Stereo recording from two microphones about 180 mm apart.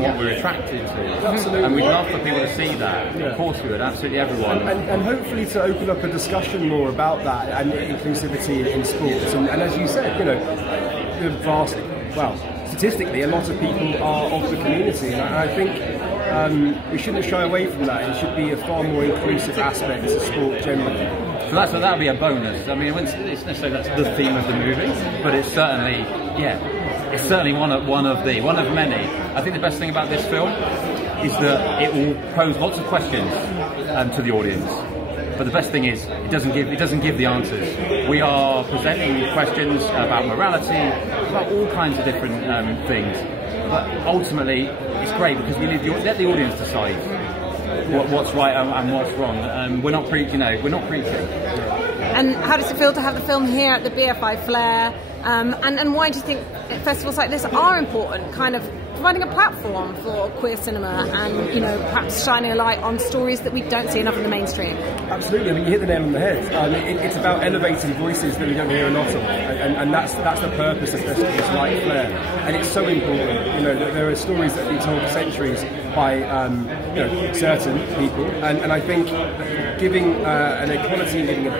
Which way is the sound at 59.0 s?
20° left (ahead or behind).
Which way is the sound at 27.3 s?
10° right (ahead or behind).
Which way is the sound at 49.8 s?
15° right (ahead or behind).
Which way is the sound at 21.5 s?
10° right (ahead or behind).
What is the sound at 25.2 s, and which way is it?
A man's voice, 10° right (ahead or behind).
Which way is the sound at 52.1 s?
15° left (ahead or behind).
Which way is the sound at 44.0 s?
10° right (ahead or behind).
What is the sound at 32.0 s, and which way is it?
A man's voice, 10° right (ahead or behind).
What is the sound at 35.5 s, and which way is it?
A man's voice, 10° right (ahead or behind).